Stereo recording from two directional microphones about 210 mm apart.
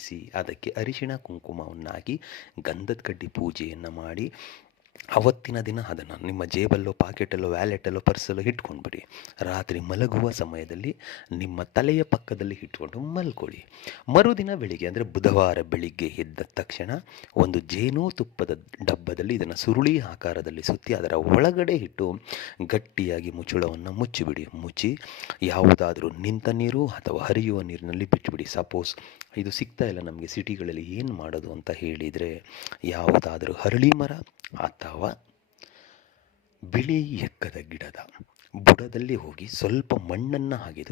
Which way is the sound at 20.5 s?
45° left (ahead or behind).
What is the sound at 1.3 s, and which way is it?
Speech, 35° left (ahead or behind).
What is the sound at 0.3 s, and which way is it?
Speech, 50° left (ahead or behind).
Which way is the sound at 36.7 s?
35° left (ahead or behind).